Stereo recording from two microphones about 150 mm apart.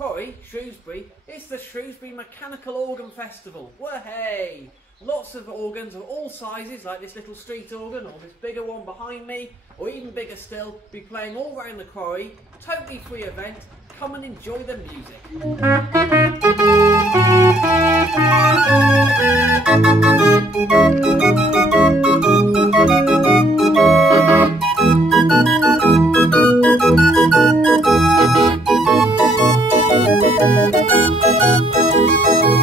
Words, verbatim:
Sorry, Shrewsbury, it's the Shrewsbury Mechanical Organ Festival. Wahey! Lots of organs of all sizes, like this little street organ or this bigger one behind me, or even bigger still, be playing all around the quarry. Totally free event. Come and enjoy the music.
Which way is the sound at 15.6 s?
15° right (ahead or behind).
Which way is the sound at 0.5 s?
15° left (ahead or behind).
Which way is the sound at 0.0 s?
15° left (ahead or behind).